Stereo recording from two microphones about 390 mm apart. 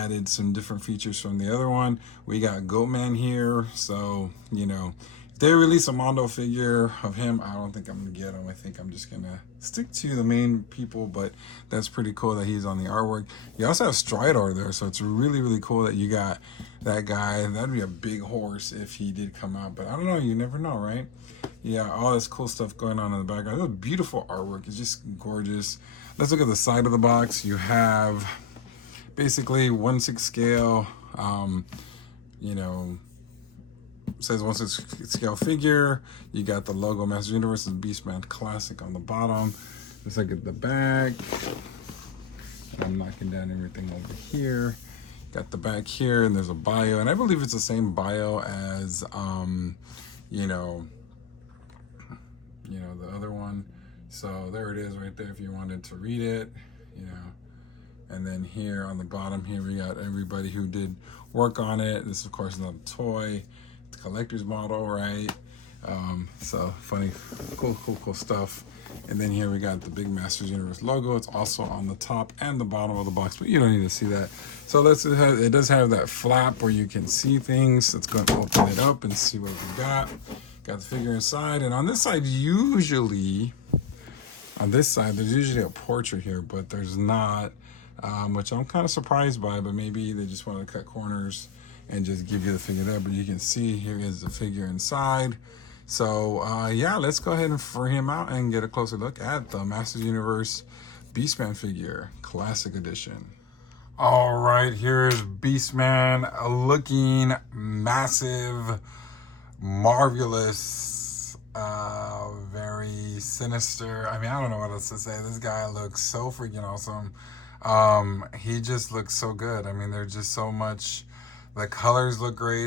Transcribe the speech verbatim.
added some different features from the other one. We got Goatman here, so you know, if they release a Mondo figure of him, I don't think I'm gonna get him. I think I'm just gonna stick to the main people, but that's pretty cool that he's on the artwork. You also have Stridor there, so it's really really cool that you got that guy. That'd be a big horse if he did come out, but I don't know, you never know, right? Yeah, all this cool stuff going on in the background. It's beautiful artwork. It's just gorgeous. Let's look at the side of the box. You have basically one sixth scale, um, you know, says one sixth scale figure. You got the logo, Master Universe and Beastman Classic on the bottom. Let's look at the back. I'm knocking down everything over here. Got the back here, and there's a bio, and I believe it's the same bio as, um, you know, you know, the other one. So there it is right there if you wanted to read it, you know. And then here on the bottom here, we got everybody who did work on it. This, of course, is not a toy. It's a collector's model, right? Um, so funny, cool, cool, cool stuff. And then here we got the big Masters Universe logo. It's also on the top and the bottom of the box, but you don't need to see that. So let's have, it does have that flap where you can see things. Let's go and open it up and see what we got. Got the figure inside, and on this side, usually, on this side, there's usually a portrait here, but there's not, um, which I'm kind of surprised by, but maybe they just want to cut corners and just give you the figure there. But you can see here is the figure inside. So, uh, yeah, let's go ahead and free him out and get a closer look at the Masters Universe Beastman figure, Classic Edition. All right, here's Beastman looking massive, marvelous, uh, very sinister. I mean, I don't know what else to say. This guy looks so freaking awesome. Um, he just looks so good. I mean, there's just so much, the colors look great.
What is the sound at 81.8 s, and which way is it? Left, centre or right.
Speech, centre.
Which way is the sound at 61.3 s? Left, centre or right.
Centre.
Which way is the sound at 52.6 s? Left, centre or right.
Centre.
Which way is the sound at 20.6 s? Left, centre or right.
Centre.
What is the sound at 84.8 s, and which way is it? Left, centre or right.
Speech, left.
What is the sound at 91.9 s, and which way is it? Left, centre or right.
A man's voice, left.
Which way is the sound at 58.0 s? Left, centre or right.
Centre.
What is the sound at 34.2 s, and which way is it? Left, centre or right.
Speech, centre.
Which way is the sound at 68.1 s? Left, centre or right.
Left.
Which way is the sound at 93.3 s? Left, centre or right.
Centre.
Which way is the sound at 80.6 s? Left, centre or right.
Centre.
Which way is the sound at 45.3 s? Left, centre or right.
Centre.